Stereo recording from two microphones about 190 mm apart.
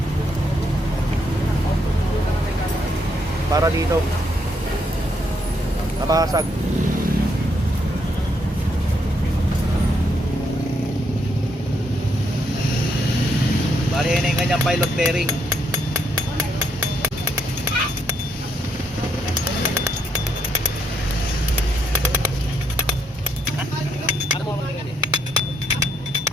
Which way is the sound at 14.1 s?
Centre (ahead or behind).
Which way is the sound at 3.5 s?
20° right (ahead or behind).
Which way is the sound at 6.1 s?
20° right (ahead or behind).